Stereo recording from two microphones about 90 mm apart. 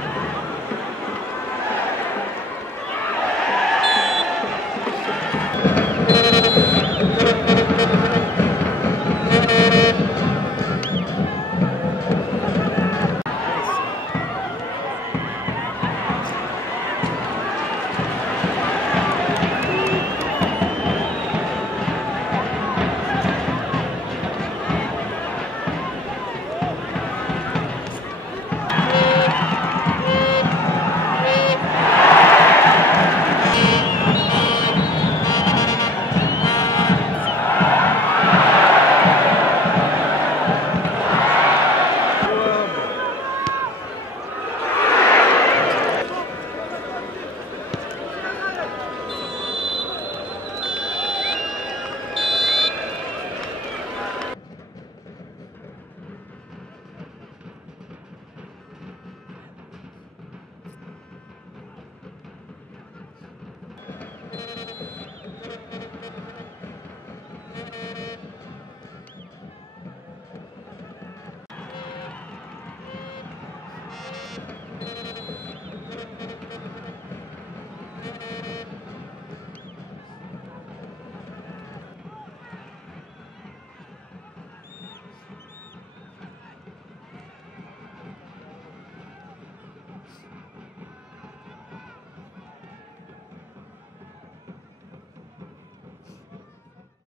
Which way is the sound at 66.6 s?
30° left (ahead or behind).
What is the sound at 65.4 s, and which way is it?
Music, 35° left (ahead or behind).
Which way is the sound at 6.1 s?
35° left (ahead or behind).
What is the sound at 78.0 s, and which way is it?
Music, 35° left (ahead or behind).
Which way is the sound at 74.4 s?
20° left (ahead or behind).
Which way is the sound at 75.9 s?
35° left (ahead or behind).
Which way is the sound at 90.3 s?
15° right (ahead or behind).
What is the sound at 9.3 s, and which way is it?
Vehicle, 40° left (ahead or behind).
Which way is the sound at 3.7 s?
Centre (ahead or behind).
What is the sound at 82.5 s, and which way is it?
Run, 5° left (ahead or behind).